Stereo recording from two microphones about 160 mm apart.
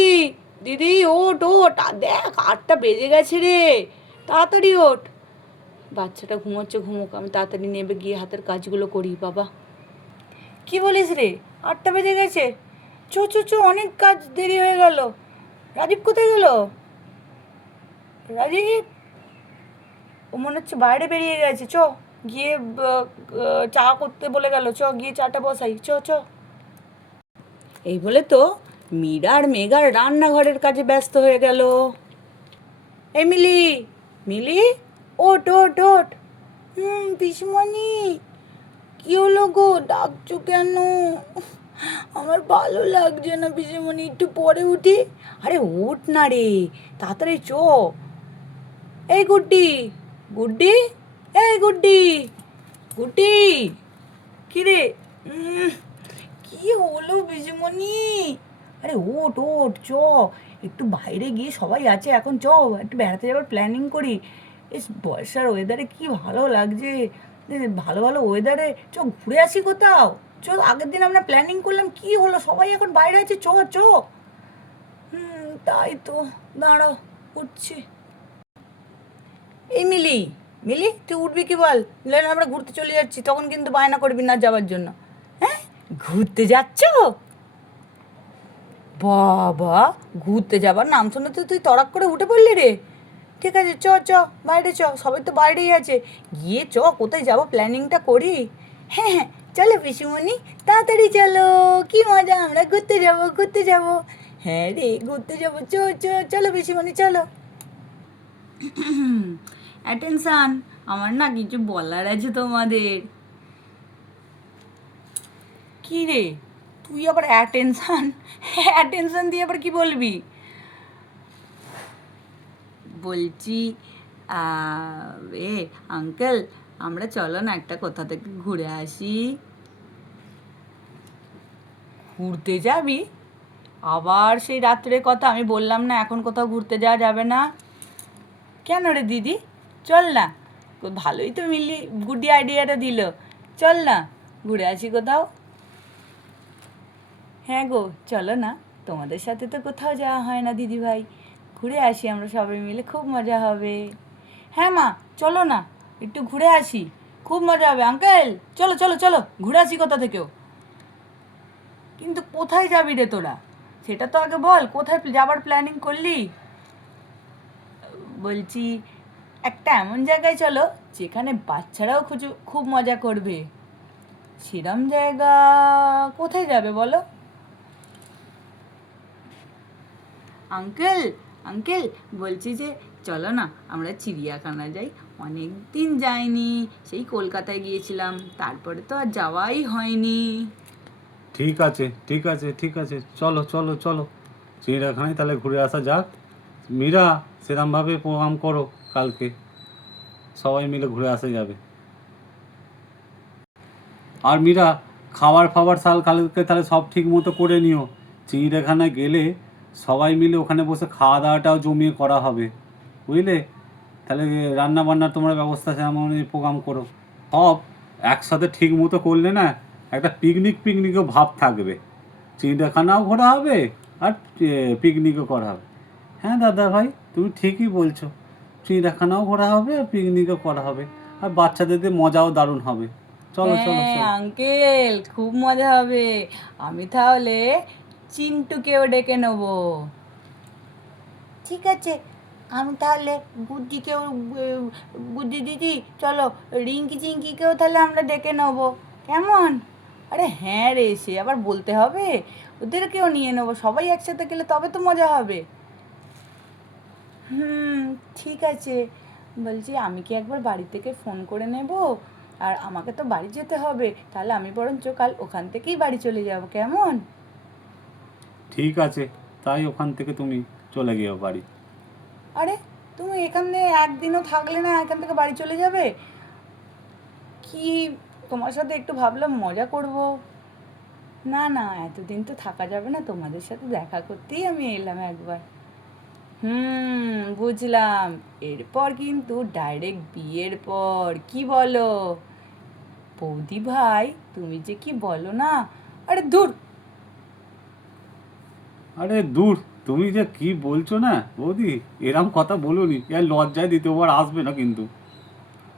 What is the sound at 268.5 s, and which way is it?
Speech, 10° left (ahead or behind).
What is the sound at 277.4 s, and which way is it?
A woman's voice, 30° right (ahead or behind).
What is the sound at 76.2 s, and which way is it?
Speech, 50° left (ahead or behind).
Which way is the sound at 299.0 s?
10° left (ahead or behind).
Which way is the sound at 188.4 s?
25° right (ahead or behind).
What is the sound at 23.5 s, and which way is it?
Speech, 40° left (ahead or behind).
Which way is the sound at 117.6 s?
30° right (ahead or behind).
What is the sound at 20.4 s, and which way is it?
A woman's voice, 45° left (ahead or behind).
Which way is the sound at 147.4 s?
35° right (ahead or behind).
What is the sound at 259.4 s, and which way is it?
A woman's voice, 25° right (ahead or behind).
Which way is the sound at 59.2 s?
55° left (ahead or behind).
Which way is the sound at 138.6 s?
35° right (ahead or behind).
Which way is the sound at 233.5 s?
25° right (ahead or behind).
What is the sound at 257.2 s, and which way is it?
A woman's voice, 20° right (ahead or behind).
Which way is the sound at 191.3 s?
20° left (ahead or behind).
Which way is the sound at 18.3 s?
35° left (ahead or behind).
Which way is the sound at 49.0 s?
35° left (ahead or behind).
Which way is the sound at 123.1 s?
25° right (ahead or behind).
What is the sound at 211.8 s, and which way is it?
Speech, 15° left (ahead or behind).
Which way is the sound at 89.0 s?
30° left (ahead or behind).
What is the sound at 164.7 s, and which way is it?
A woman's voice, 30° right (ahead or behind).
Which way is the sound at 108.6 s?
30° right (ahead or behind).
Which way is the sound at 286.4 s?
30° right (ahead or behind).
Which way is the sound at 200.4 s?
15° left (ahead or behind).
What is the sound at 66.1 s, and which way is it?
Speech, 60° left (ahead or behind).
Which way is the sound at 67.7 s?
60° left (ahead or behind).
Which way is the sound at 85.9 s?
30° left (ahead or behind).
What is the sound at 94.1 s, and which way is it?
Speech, 25° left (ahead or behind).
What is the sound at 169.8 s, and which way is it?
A woman's voice, 35° right (ahead or behind).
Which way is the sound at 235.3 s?
25° right (ahead or behind).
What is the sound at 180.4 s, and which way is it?
A woman's voice, 25° right (ahead or behind).